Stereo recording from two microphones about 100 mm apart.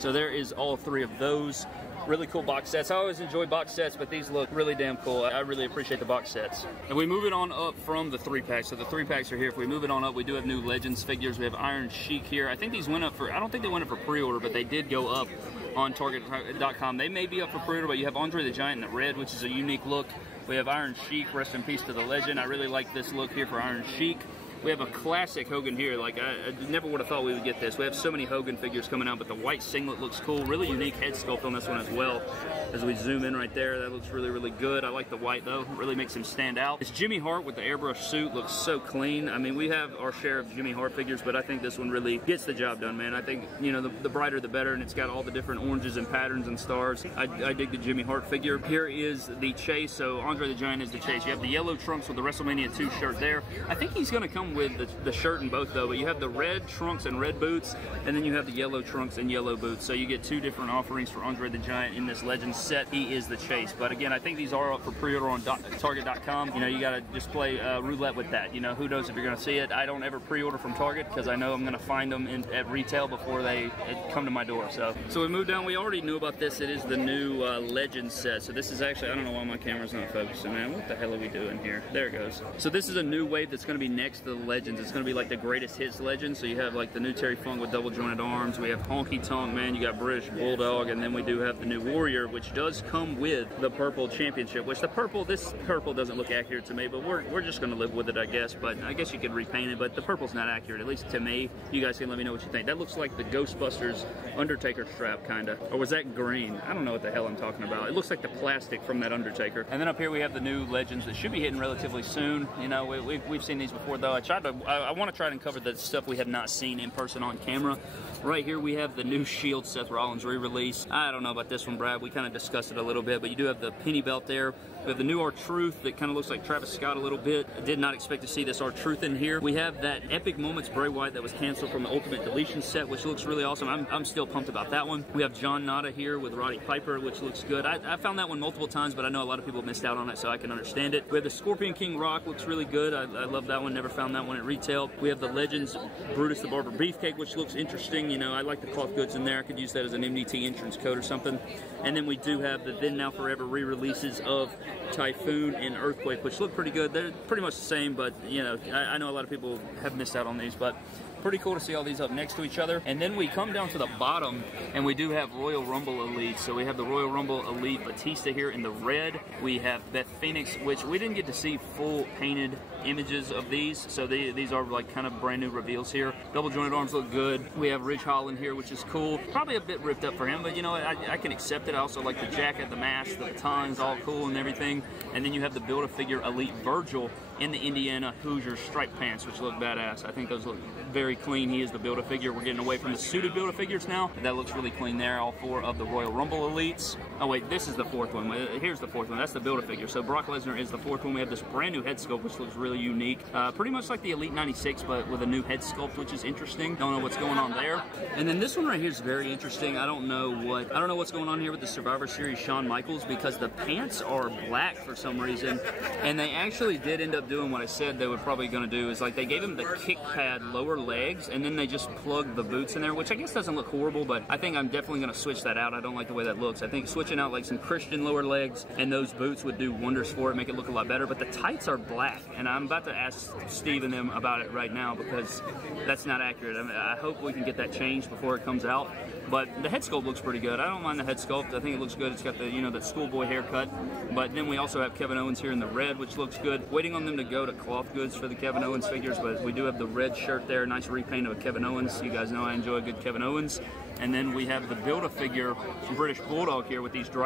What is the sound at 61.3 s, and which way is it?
Speech, centre (ahead or behind).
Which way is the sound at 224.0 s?
5° right (ahead or behind).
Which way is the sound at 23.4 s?
5° right (ahead or behind).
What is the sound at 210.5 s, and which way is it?
Speech, 10° left (ahead or behind).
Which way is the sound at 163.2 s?
10° left (ahead or behind).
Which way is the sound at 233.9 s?
5° right (ahead or behind).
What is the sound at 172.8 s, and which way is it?
A man's voice, centre (ahead or behind).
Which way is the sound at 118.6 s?
5° left (ahead or behind).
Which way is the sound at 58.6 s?
5° left (ahead or behind).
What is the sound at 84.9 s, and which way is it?
Speech, 25° left (ahead or behind).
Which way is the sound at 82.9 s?
10° left (ahead or behind).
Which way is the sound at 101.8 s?
20° left (ahead or behind).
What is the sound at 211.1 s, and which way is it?
Speech, 35° left (ahead or behind).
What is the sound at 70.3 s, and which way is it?
Speech, 5° left (ahead or behind).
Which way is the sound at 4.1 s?
10° right (ahead or behind).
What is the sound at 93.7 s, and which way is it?
Speech, 10° left (ahead or behind).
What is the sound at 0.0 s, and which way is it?
Speech, 10° left (ahead or behind).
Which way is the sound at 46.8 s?
Centre (ahead or behind).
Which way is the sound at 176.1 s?
5° left (ahead or behind).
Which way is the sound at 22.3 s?
Centre (ahead or behind).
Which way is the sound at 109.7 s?
5° right (ahead or behind).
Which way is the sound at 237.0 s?
Centre (ahead or behind).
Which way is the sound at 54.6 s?
10° right (ahead or behind).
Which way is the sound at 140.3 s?
10° left (ahead or behind).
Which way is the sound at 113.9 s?
5° right (ahead or behind).